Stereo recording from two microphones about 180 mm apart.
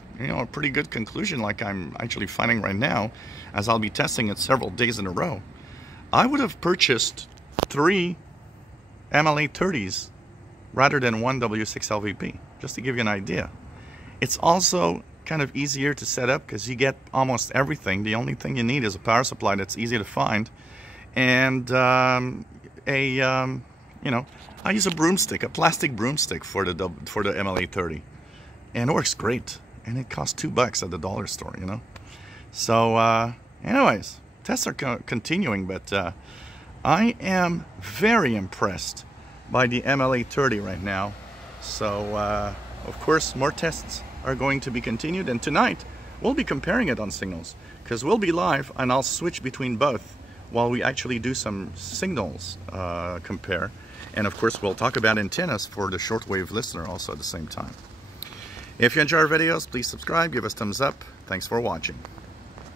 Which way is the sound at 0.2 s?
20° left (ahead or behind).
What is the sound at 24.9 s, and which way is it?
Speech, 15° left (ahead or behind).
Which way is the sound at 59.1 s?
15° left (ahead or behind).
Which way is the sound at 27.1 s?
5° left (ahead or behind).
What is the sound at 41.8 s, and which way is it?
Speech, centre (ahead or behind).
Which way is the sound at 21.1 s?
10° right (ahead or behind).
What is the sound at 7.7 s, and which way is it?
Speech, 5° right (ahead or behind).